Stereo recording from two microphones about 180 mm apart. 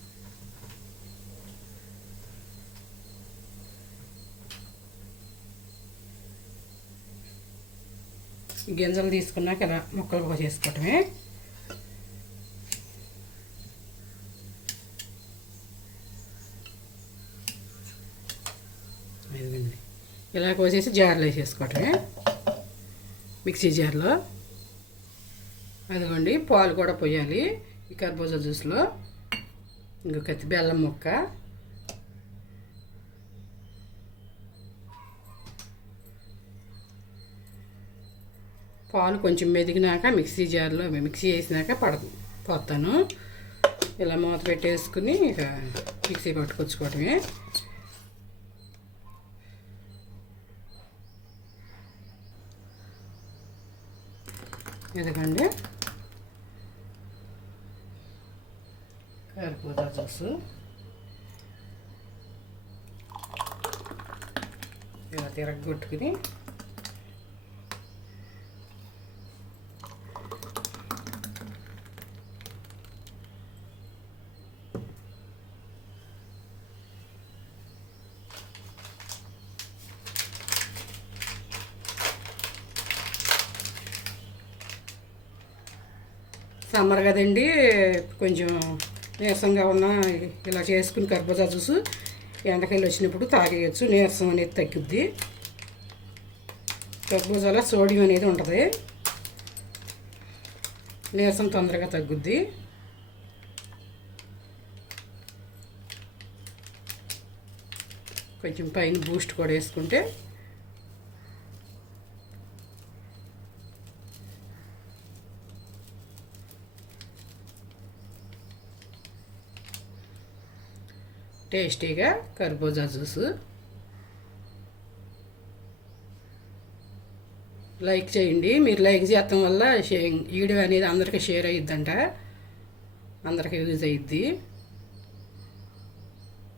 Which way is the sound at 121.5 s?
80° left.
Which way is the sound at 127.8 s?
70° left (ahead or behind).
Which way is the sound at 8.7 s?
70° left (ahead or behind).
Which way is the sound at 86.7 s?
75° left (ahead or behind).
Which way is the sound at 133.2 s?
70° left (ahead or behind).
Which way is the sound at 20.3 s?
75° left (ahead or behind).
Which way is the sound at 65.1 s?
65° left (ahead or behind).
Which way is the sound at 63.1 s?
Centre (ahead or behind).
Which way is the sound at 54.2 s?
10° right (ahead or behind).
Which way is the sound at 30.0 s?
75° left (ahead or behind).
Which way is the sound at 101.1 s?
85° left.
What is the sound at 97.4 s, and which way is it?
Speech, 80° left.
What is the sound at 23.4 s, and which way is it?
Speech, 75° left (ahead or behind).